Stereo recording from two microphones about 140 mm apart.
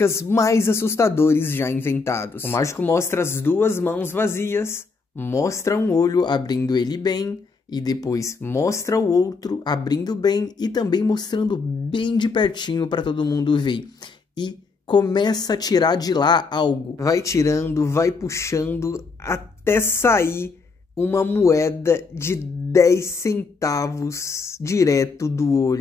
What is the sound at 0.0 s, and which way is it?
Speech, 20° left (ahead or behind).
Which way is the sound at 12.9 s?
35° left (ahead or behind).